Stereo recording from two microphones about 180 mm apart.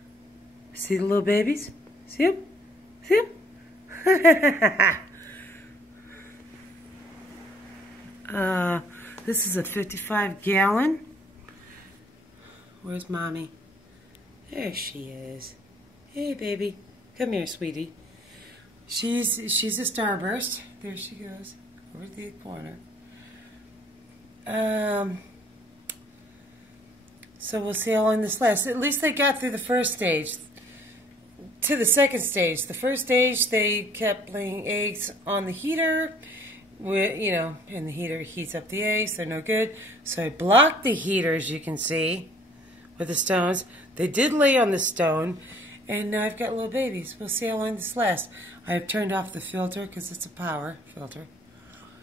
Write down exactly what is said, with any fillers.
See the little babies? See them? See them? uh, this is a fifty-five gallon. Where's Mommy? There she is. Hey, baby. Come here, sweetie. She's she's a Starburst. There she goes. Over to the corner. Um. So we'll see how long this lasts. At least they got through the first stage. To the second stage. The first stage, they kept laying eggs on the heater. With, you know, and the heater heats up the eggs. They're no good. So I blocked the heater, as you can see, with the stones. They did lay on the stone. And now I've got little babies. We'll see how long this lasts. I have turned off the filter because it's a power filter.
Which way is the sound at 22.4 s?
25° right (ahead or behind).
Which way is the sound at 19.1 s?
10° right (ahead or behind).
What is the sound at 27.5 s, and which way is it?
A woman's voice, 10° right (ahead or behind).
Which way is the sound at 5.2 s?
10° left (ahead or behind).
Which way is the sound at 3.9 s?
15° right (ahead or behind).